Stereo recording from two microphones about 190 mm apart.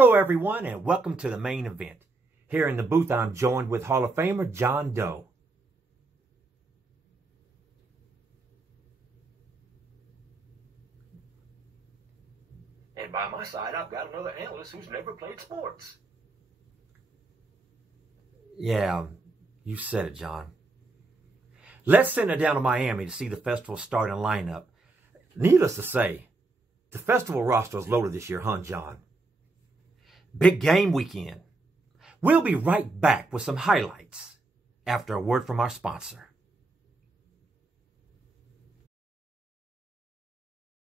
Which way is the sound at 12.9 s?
20° right (ahead or behind).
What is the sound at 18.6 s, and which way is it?
Speech, centre (ahead or behind).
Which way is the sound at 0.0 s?
10° right (ahead or behind).